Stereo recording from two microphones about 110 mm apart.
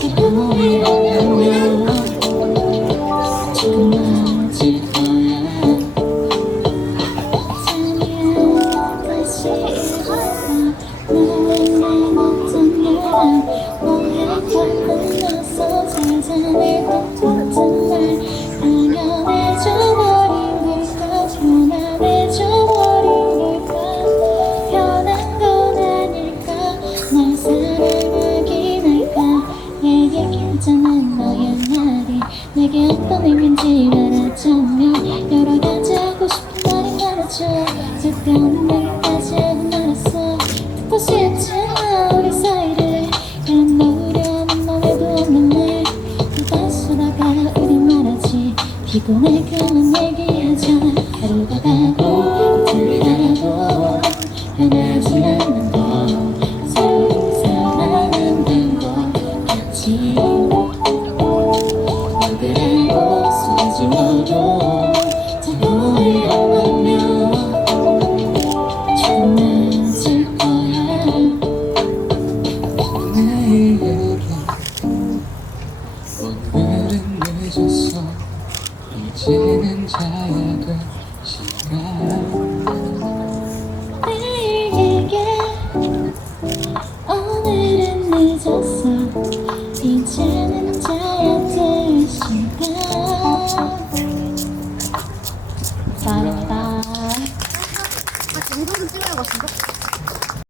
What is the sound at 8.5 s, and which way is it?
Music, 30° right (ahead or behind).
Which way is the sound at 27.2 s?
Centre (ahead or behind).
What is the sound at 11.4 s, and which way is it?
Music, 30° right (ahead or behind).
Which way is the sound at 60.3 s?
Centre (ahead or behind).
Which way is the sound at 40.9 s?
Centre (ahead or behind).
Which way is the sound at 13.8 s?
Centre (ahead or behind).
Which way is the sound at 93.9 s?
30° right (ahead or behind).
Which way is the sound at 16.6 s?
Centre (ahead or behind).